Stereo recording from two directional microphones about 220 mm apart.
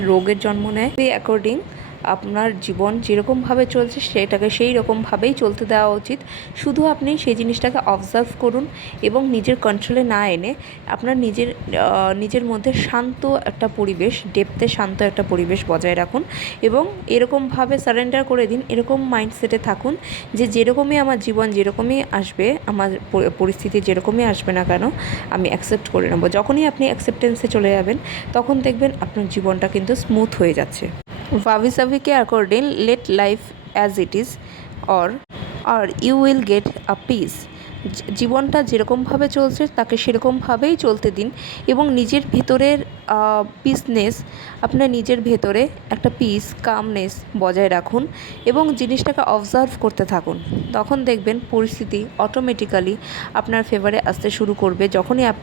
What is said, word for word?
রোগের জন্ম নেয়। অ্যাকর্ডিং আপনার জীবন যেরকমভাবে চলছে সেটাকে সেই রকমভাবেই চলতে দেওয়া উচিত। শুধু আপনি সেই জিনিসটাকে অবজার্ভ করুন এবং নিজের কন্ট্রোলে না এনে আপনার নিজের নিজের মধ্যে শান্ত একটা পরিবেশ, ডেপথে শান্ত একটা পরিবেশ বজায় রাখুন এবং এরকমভাবে সারেন্ডার করে দিন, এরকম মাইন্ডসেটে থাকুন যে যেরকমই আমার জীবন যেরকমই আসবে, আমার পরিস্থিতি যেরকমই আসবে না কেন আমি অ্যাকসেপ্ট করে নেব। যখনই আপনি অ্যাকসেপ্টেন্সে চলে যাবেন তখন দেখবেন আপনার জীবনটা কিন্তু স্মুথ হয়ে যাচ্ছে। Vavi-savi ke according, let life as it is or or you will get a peace. জীবনটা যেরকমভাবে চলছে তাকে সেরকমভাবেই চলতে দিন এবং নিজের ভেতরের পিসনেস, আপনার নিজের ভেতরে একটা পিস, কামনেস বজায় রাখুন এবং জিনিসটাকে অবজার্ভ করতে থাকুন। তখন দেখবেন পরিস্থিতি অটোমেটিক্যালি আপনার ফেভারে আসতে শুরু করবে। যখনই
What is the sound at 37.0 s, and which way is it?
Speech, 45° right (ahead or behind).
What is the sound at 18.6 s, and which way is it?
Speech, 35° right (ahead or behind).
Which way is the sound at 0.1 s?
35° right (ahead or behind).